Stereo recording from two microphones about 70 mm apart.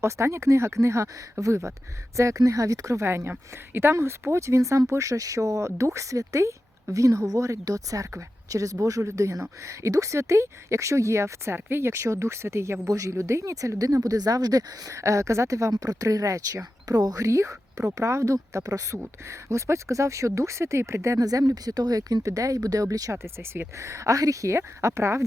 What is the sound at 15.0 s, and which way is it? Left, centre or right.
Speech, right.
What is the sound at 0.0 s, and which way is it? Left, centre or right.
Speech, right.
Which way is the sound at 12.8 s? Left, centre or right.
Right.